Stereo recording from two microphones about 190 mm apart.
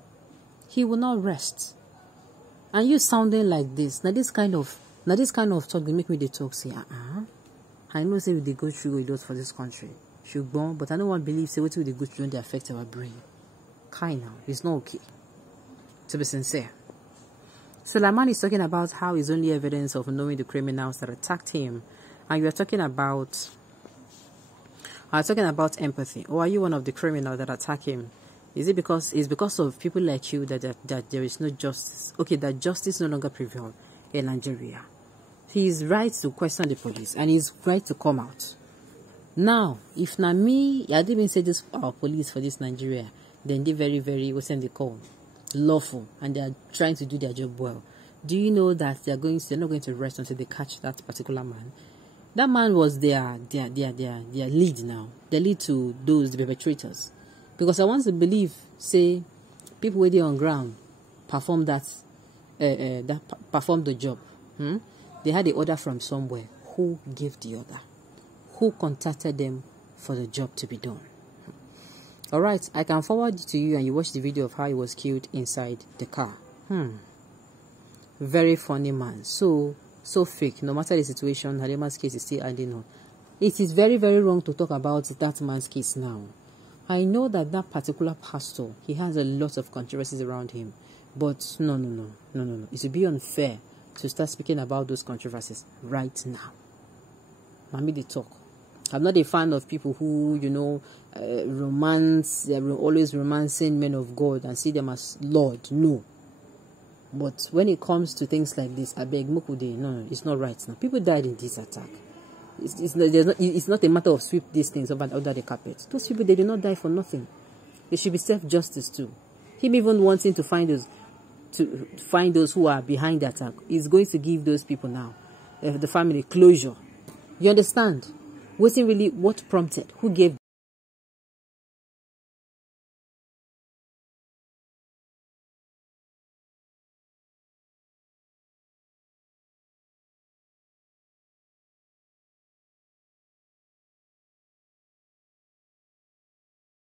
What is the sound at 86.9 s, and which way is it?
A woman's voice, 20° right (ahead or behind).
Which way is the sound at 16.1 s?
15° right (ahead or behind).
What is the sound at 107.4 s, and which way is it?
Speech, 15° right (ahead or behind).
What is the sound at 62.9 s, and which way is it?
Speech, 30° right (ahead or behind).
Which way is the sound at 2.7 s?
20° right (ahead or behind).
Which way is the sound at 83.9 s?
20° right (ahead or behind).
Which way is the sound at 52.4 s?
25° right (ahead or behind).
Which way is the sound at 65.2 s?
20° right (ahead or behind).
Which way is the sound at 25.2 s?
5° right (ahead or behind).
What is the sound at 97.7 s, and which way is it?
A woman's voice, 15° right (ahead or behind).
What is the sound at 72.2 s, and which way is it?
Speech, 20° right (ahead or behind).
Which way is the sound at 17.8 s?
15° right (ahead or behind).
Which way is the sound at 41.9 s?
30° right (ahead or behind).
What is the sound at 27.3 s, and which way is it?
Speech, 10° right (ahead or behind).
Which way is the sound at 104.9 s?
20° right (ahead or behind).